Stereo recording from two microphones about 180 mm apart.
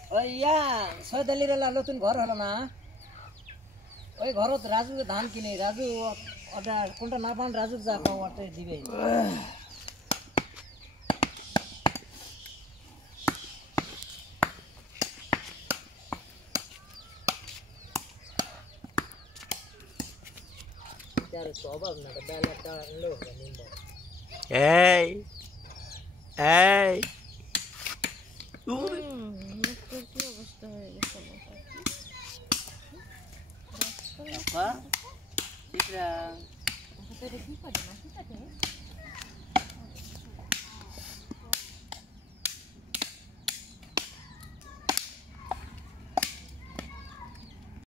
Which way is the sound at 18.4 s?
20° right (ahead or behind).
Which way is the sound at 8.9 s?
30° left (ahead or behind).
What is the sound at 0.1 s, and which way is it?
Speech, 35° right (ahead or behind).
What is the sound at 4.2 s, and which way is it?
Speech, 25° right (ahead or behind).